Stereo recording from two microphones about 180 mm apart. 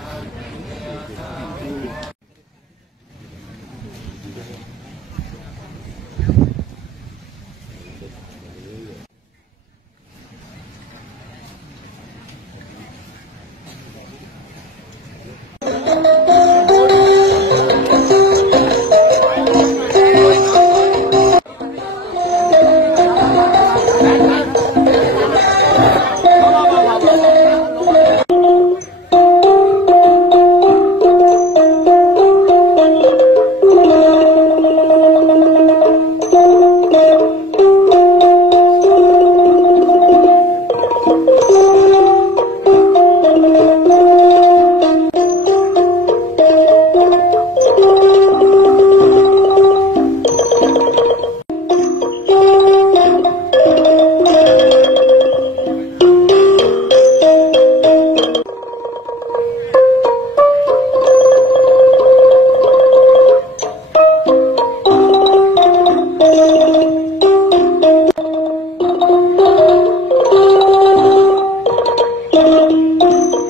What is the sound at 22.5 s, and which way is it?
Music, 65° right (ahead or behind).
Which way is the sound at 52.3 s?
45° left (ahead or behind).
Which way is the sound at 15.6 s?
75° right (ahead or behind).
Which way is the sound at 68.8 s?
30° left (ahead or behind).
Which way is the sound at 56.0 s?
45° left (ahead or behind).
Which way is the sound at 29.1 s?
35° left (ahead or behind).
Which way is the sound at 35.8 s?
40° left (ahead or behind).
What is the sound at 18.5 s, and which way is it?
Music, 60° right (ahead or behind).